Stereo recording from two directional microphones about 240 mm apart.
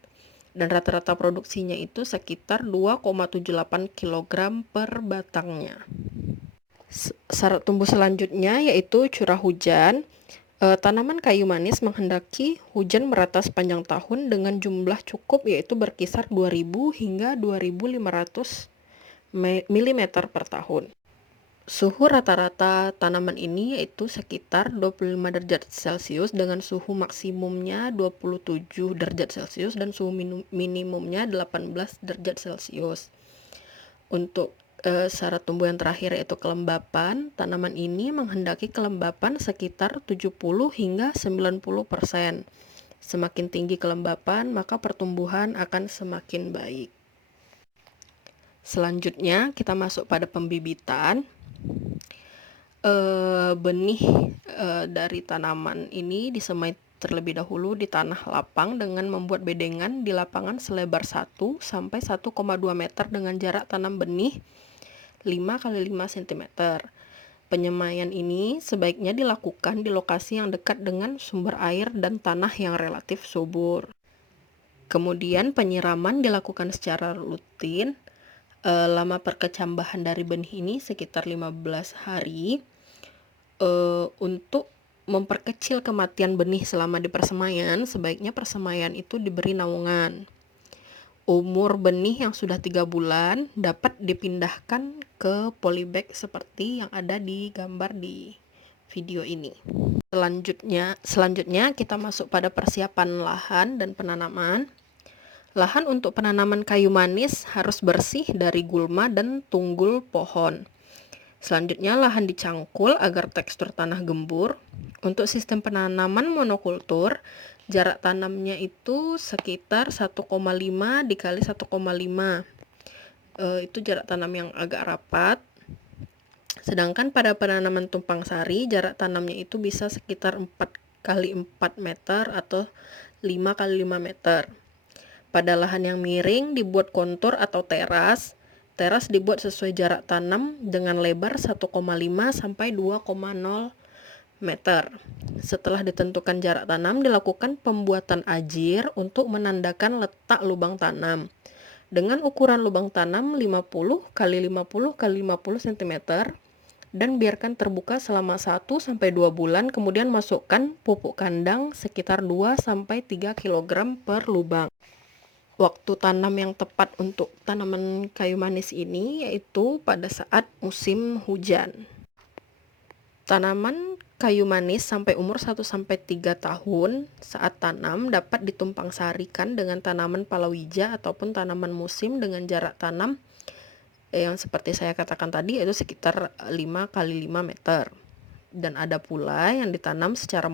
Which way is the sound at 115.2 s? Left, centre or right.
Left.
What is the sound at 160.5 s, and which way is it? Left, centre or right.
Speech, left.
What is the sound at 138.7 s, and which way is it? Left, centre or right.
Speech, left.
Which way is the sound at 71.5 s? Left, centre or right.
Left.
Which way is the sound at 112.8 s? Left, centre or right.
Left.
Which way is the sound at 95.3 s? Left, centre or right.
Left.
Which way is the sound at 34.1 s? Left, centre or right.
Left.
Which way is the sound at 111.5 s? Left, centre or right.
Left.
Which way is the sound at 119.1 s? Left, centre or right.
Left.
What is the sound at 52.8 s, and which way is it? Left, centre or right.
Speech, left.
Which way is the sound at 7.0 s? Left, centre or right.
Left.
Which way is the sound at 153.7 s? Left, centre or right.
Left.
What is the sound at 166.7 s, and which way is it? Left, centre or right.
A woman's voice, left.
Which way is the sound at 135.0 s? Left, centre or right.
Left.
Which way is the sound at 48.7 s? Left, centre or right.
Left.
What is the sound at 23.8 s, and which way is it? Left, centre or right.
Speech, left.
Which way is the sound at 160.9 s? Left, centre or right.
Left.